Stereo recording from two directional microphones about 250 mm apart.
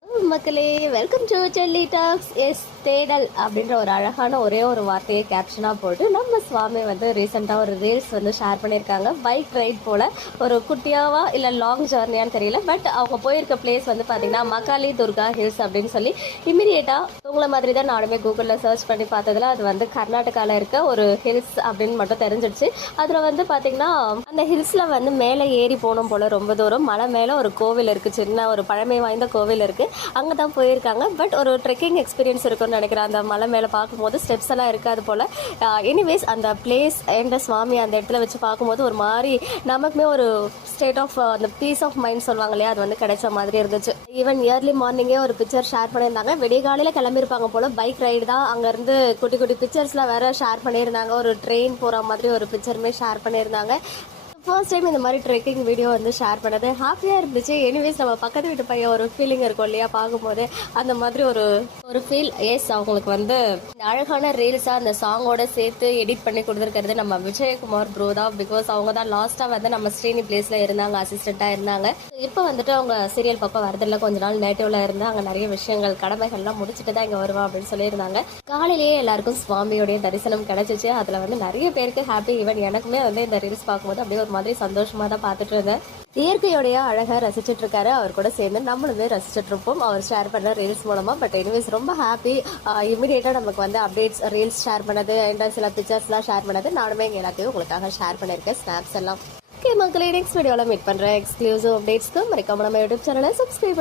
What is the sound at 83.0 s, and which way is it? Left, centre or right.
A woman's voice, left.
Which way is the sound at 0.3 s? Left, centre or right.
Left.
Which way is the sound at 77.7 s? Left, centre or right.
Left.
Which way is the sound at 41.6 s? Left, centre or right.
Left.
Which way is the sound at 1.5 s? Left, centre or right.
Left.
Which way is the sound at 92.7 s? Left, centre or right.
Left.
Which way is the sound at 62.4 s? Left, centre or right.
Left.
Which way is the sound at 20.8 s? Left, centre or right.
Centre.